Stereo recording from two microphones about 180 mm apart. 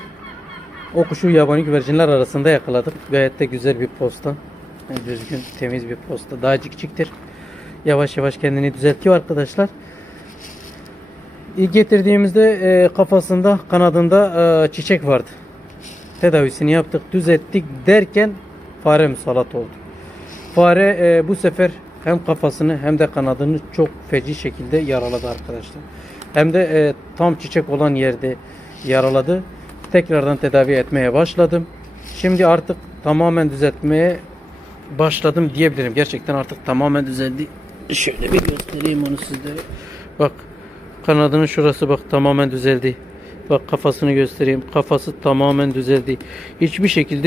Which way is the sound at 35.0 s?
10° right (ahead or behind).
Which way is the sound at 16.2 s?
5° left (ahead or behind).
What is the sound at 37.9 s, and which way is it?
Speech, 45° right (ahead or behind).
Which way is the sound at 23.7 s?
5° left (ahead or behind).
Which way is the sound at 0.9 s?
5° left (ahead or behind).